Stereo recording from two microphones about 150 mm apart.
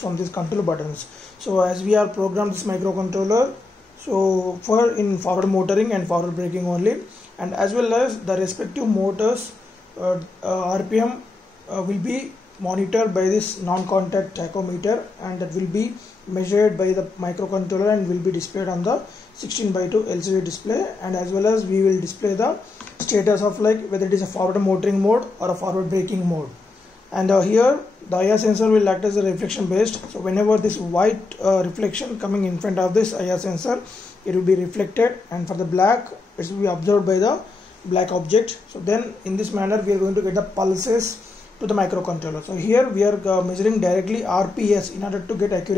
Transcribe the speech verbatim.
from these control buttons. So as we are programmed this microcontroller, so for in forward motoring and forward braking only, and as well as the respective motors uh, uh, R P M uh, will be monitored by this non-contact tachometer, and that will be measured by the microcontroller and will be displayed on the sixteen by two L C D display. And as well as we will display the status of like whether it is a forward motoring mode or a forward braking mode. And uh, here the I R sensor will act as a reflection based, so whenever this white uh, reflection coming in front of this I R sensor, it will be reflected, and for the black it will be observed by the black object. So then in this manner we are going to get the pulses to the microcontroller. So here we are uh, measuring directly R P S in order to get accurate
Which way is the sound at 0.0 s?
15° left (ahead or behind).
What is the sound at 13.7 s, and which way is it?
Speech, 20° left (ahead or behind).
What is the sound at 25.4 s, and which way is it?
Speech, 20° right (ahead or behind).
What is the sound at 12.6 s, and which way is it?
Speech, 5° right (ahead or behind).